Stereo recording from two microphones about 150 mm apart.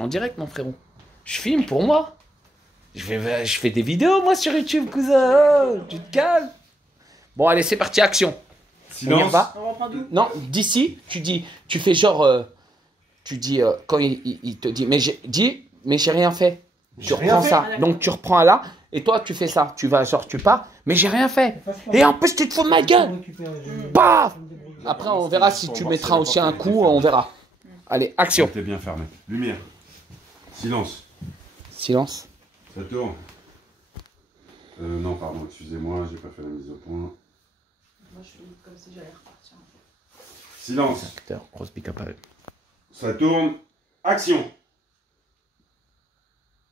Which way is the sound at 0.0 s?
Centre (ahead or behind).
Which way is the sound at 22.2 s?
20° right (ahead or behind).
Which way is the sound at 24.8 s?
30° right (ahead or behind).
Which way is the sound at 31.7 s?
35° right (ahead or behind).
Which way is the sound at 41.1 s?
20° right (ahead or behind).